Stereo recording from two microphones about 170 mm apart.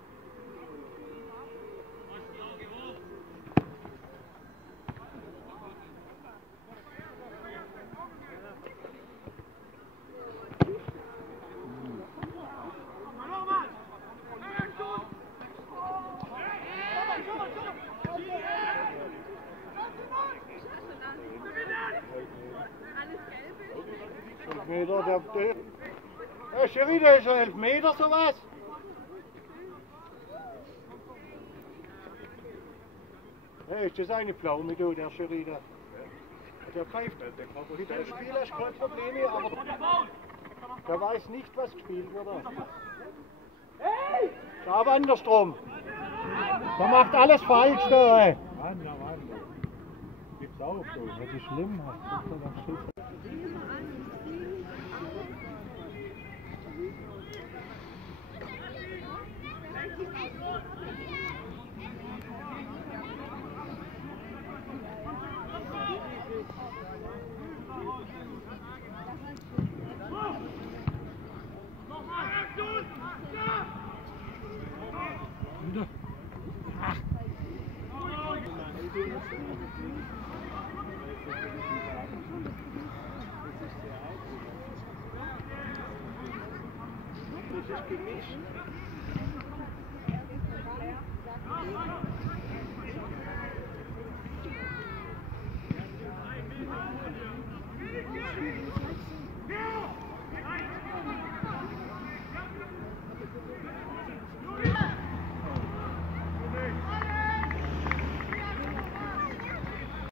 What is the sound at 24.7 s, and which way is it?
Speech, 45° left (ahead or behind).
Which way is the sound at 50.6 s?
50° left (ahead or behind).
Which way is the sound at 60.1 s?
55° left (ahead or behind).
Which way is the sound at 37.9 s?
45° left (ahead or behind).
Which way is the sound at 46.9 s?
45° left (ahead or behind).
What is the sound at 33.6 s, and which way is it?
Speech, 40° left (ahead or behind).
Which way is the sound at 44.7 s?
45° left (ahead or behind).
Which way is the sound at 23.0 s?
80° right.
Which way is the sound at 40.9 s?
40° left (ahead or behind).